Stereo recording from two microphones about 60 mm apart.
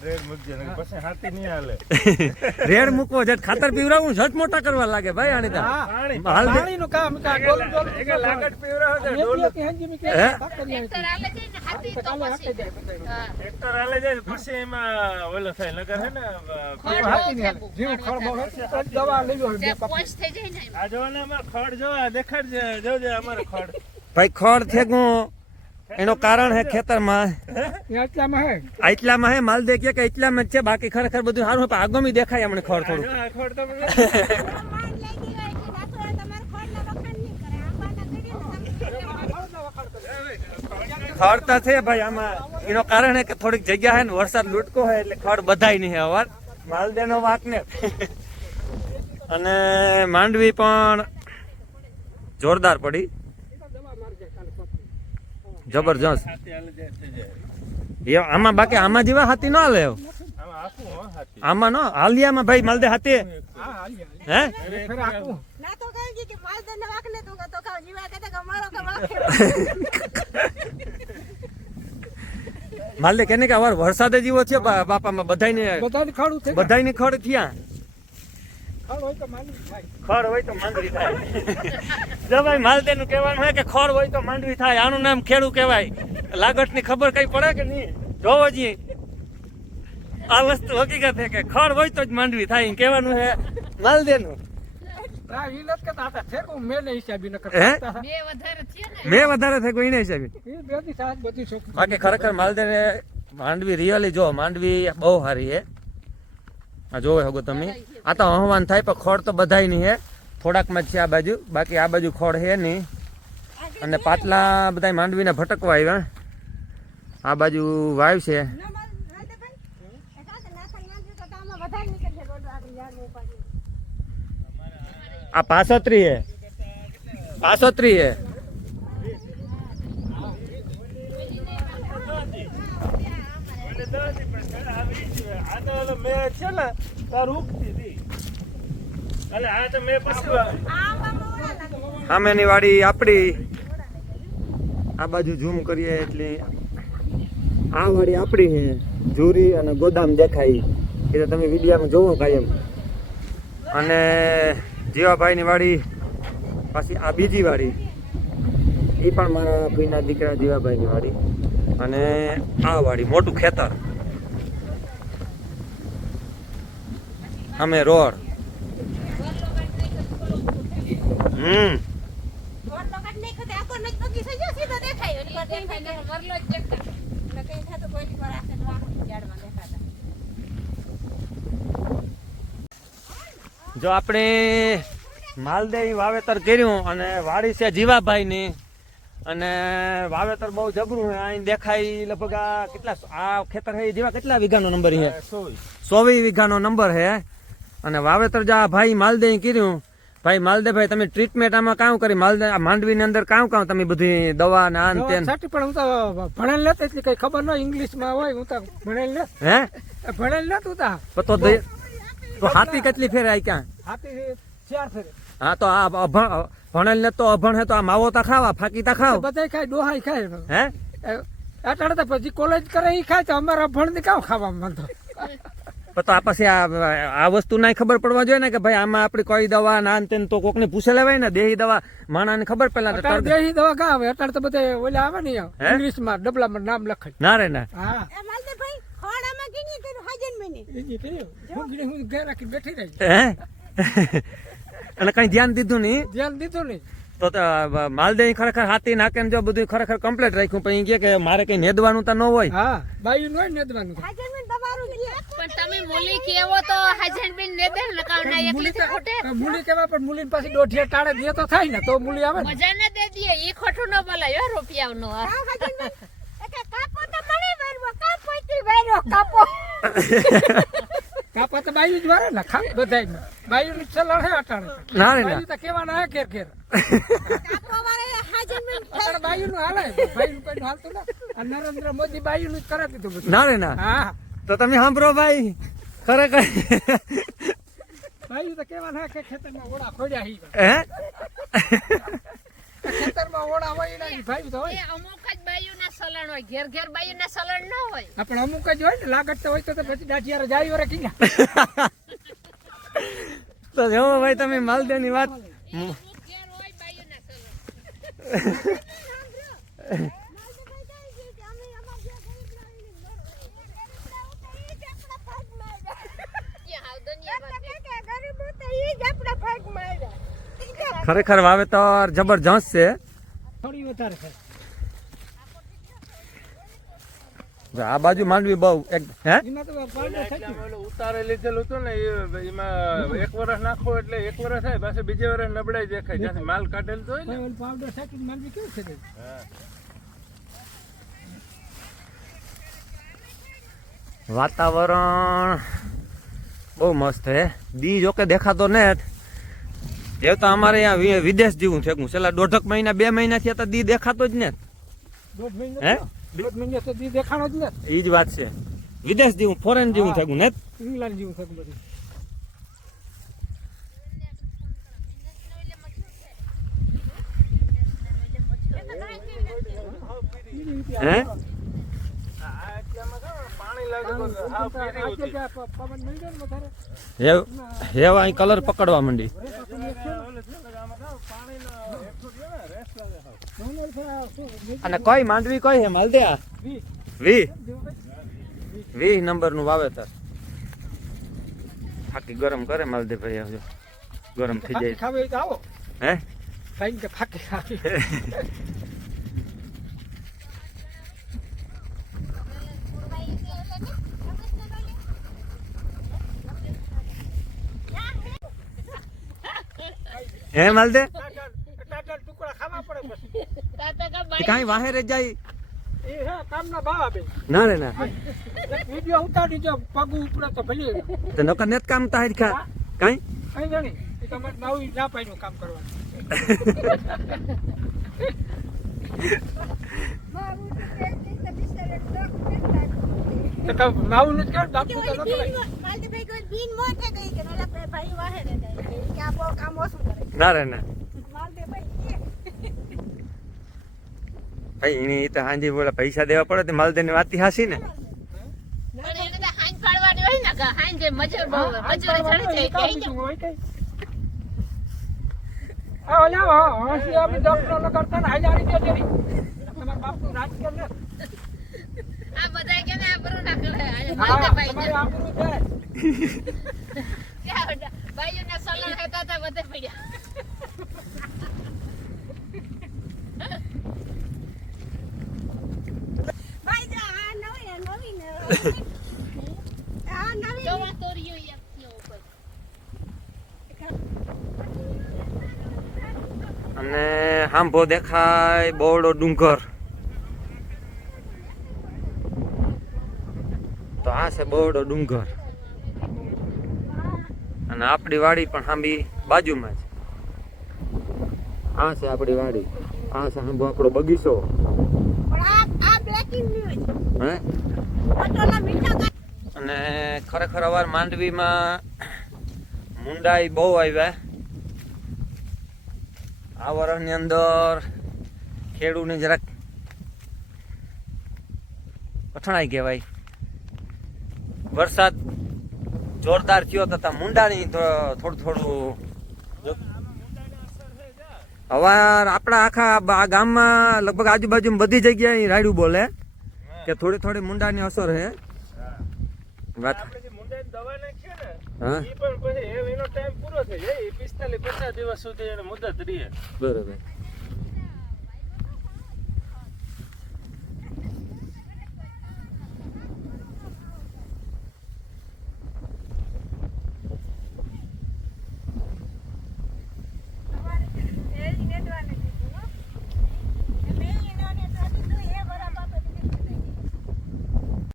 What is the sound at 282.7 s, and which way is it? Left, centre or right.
Speech, right.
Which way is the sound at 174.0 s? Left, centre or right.
Centre.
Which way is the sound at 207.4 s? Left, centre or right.
Centre.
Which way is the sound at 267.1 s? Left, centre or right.
Centre.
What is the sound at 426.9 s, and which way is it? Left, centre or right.
Speech, centre.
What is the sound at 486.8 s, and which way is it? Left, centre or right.
Cattle, left.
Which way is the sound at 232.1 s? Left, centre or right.
Left.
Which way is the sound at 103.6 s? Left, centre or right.
Left.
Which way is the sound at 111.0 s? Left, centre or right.
Left.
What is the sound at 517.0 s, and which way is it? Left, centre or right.
Mantra, right.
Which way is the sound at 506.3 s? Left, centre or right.
Centre.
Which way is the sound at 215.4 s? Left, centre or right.
Left.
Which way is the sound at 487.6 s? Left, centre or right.
Centre.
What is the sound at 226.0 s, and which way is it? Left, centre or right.
A man's voice, left.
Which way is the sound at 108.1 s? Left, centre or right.
Left.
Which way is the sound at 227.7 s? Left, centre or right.
Left.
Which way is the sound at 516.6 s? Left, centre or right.
Right.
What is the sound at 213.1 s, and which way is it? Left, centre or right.
Speech, left.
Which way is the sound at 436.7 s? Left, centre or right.
Right.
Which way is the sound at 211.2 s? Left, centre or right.
Left.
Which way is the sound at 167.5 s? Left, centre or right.
Left.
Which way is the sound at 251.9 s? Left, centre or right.
Left.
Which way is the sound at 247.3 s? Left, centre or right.
Left.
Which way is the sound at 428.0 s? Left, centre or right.
Centre.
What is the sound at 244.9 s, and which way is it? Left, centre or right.
Speech, left.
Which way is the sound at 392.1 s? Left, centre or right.
Left.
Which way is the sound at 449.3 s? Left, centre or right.
Right.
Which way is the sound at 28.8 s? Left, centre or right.
Left.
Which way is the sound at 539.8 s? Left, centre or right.
Left.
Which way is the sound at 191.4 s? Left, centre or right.
Centre.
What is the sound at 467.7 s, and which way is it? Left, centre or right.
Speech, left.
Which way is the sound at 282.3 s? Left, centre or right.
Right.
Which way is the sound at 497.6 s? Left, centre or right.
Centre.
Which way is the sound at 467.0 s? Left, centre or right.
Left.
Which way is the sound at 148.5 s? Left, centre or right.
Left.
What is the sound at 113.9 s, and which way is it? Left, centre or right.
Speech, left.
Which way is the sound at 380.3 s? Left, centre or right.
Centre.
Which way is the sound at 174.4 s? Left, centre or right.
Centre.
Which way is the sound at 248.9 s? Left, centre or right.
Left.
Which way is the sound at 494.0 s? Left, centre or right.
Left.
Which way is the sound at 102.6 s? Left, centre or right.
Left.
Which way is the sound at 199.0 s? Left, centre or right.
Left.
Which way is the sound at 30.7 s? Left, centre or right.
Left.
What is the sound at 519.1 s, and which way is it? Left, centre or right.
Speech, right.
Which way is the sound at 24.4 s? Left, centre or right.
Left.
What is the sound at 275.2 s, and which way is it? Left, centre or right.
Speech, centre.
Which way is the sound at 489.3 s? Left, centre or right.
Left.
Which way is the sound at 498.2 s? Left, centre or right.
Left.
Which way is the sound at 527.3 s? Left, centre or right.
Right.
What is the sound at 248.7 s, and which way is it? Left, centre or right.
Speech, centre.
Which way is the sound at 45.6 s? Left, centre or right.
Centre.